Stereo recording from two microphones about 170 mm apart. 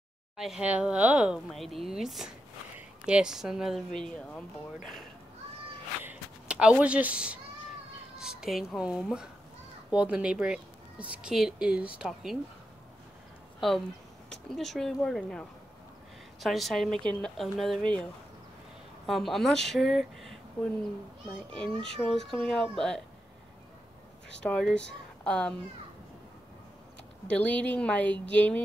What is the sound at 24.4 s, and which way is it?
A woman's voice, 5° left (ahead or behind).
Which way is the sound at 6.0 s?
5° right (ahead or behind).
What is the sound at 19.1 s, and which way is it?
A woman's voice, centre (ahead or behind).